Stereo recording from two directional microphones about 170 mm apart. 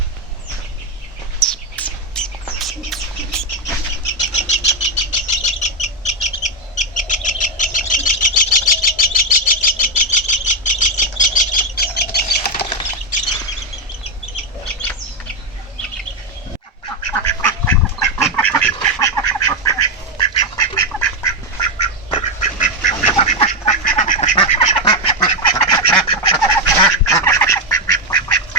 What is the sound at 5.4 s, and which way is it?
Bird, 45° left (ahead or behind).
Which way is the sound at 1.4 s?
5° left (ahead or behind).